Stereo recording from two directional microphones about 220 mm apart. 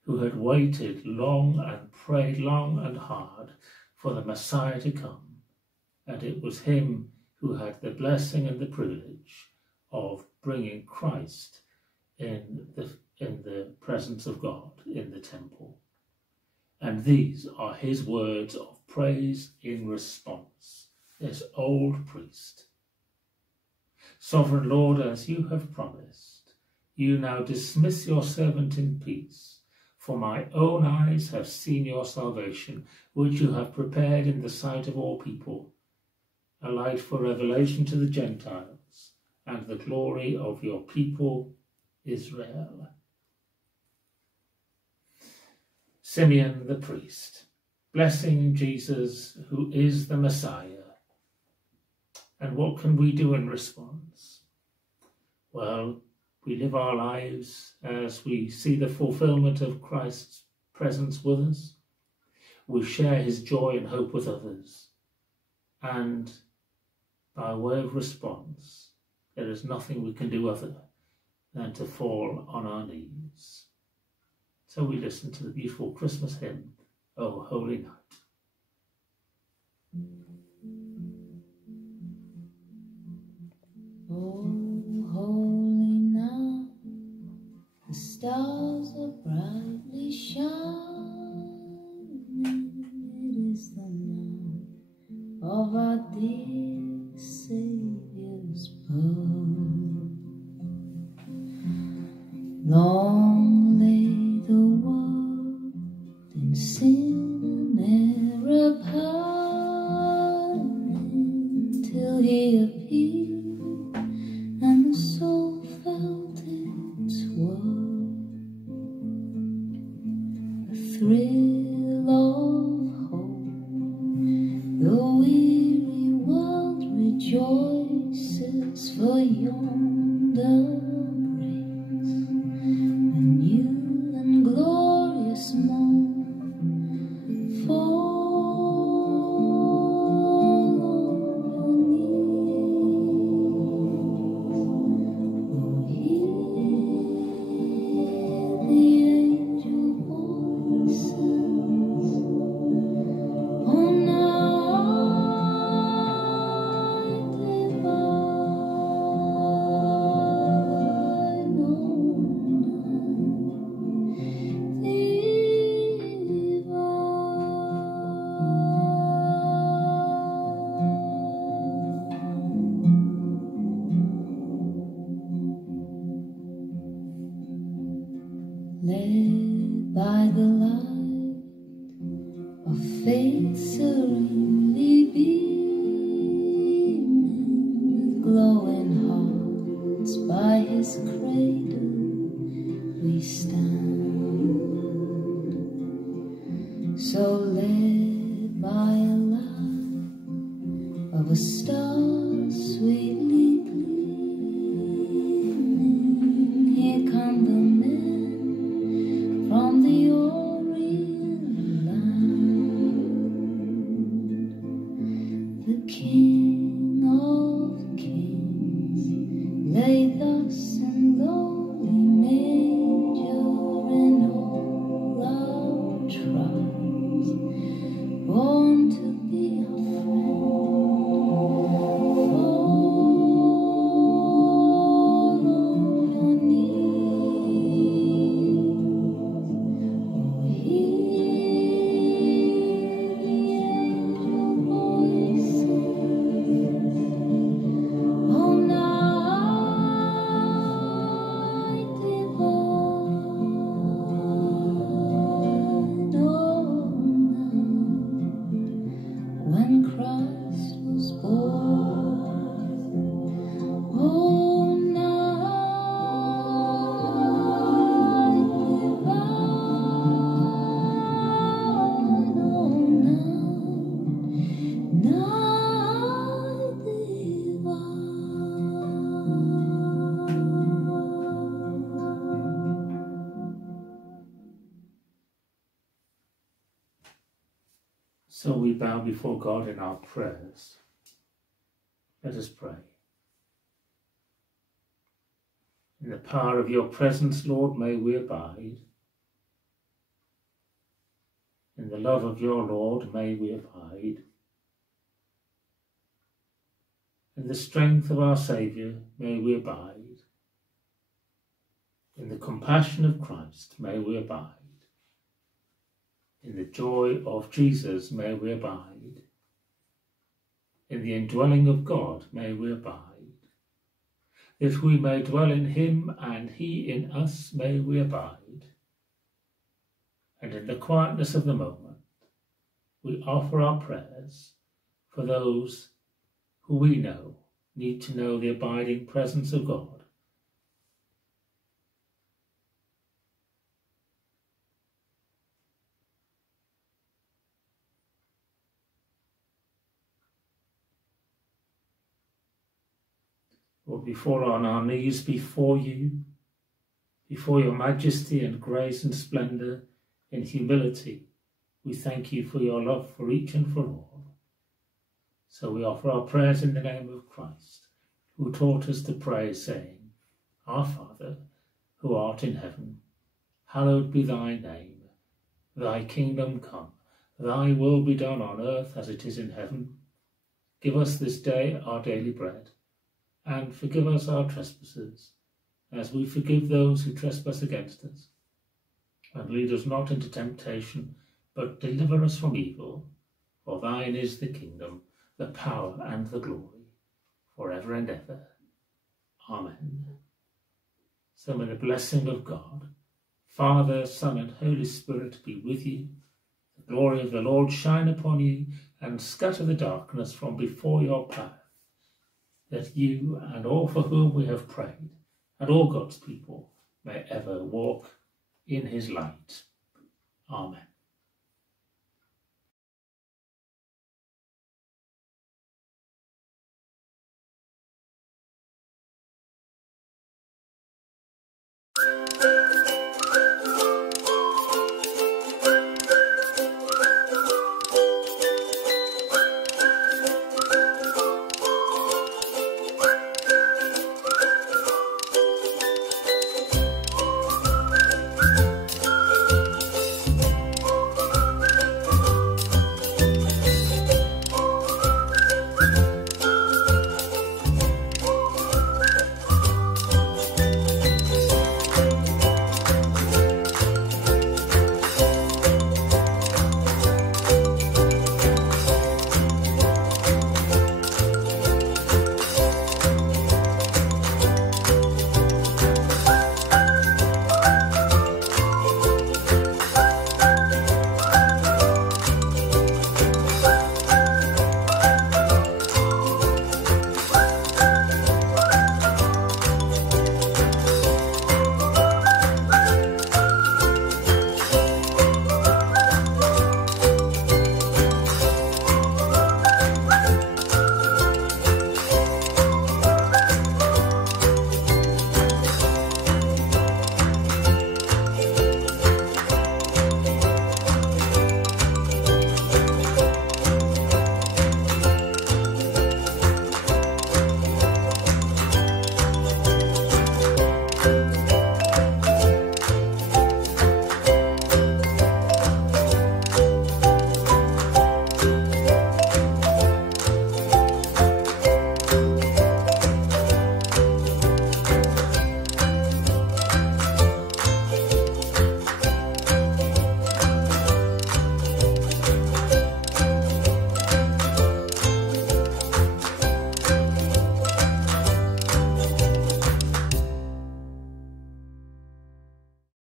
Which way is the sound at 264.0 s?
25° left (ahead or behind).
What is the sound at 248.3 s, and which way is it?
Music, 20° left (ahead or behind).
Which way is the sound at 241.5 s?
25° left (ahead or behind).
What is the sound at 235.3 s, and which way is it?
Music, 25° left (ahead or behind).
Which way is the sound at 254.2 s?
15° left (ahead or behind).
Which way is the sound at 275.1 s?
25° left (ahead or behind).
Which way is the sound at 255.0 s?
25° left (ahead or behind).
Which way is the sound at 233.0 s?
25° left (ahead or behind).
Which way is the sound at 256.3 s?
25° left (ahead or behind).